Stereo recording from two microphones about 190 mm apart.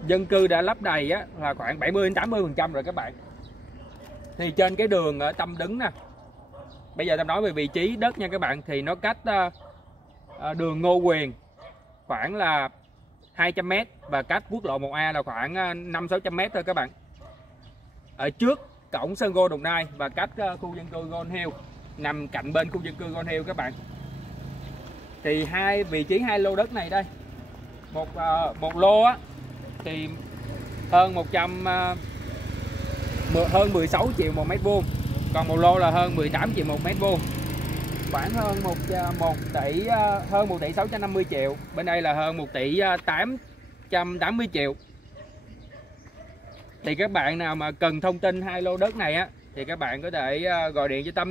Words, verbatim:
Dân cư đã lấp đầy á, là khoảng bảy mươi đến tám mươi phần trăm rồi các bạn. Thì trên cái đường ở Tâm đứng nè, bây giờ Tâm nói về vị trí đất nha các bạn, thì nó cách uh, đường Ngô Quyền khoảng là hai trăm mét và cách quốc lộ một A là khoảng năm sáu trăm mét thôi các bạn. Ở trước cổng sân Go Đồng Nai và cách uh, khu dân cư Gold Hill, nằm cạnh bên khu dân cư Gold Hill các bạn. Thì hai vị trí hai lô đất này đây, một uh, một lô á thì hơn một trăm uh, hơn mười sáu triệu một mét vuông, còn một lô là hơn mười tám triệu một mét vuông, khoảng hơn một một tỷ uh, hơn một tỷ sáu trăm năm mươi triệu. Bên đây là hơn một tỷ tám trăm tám mươi triệu. Thì các bạn nào mà cần thông tin hai lô đất này á thì các bạn có thể uh, gọi điện cho Tâm.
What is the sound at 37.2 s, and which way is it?
Vehicle, 35° left (ahead or behind).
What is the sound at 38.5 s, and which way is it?
Speech, 50° left (ahead or behind).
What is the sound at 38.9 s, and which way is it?
A man's voice, 15° right (ahead or behind).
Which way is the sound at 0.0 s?
10° left (ahead or behind).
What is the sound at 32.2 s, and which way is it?
Lawn mower, 65° right (ahead or behind).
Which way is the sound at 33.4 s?
15° right (ahead or behind).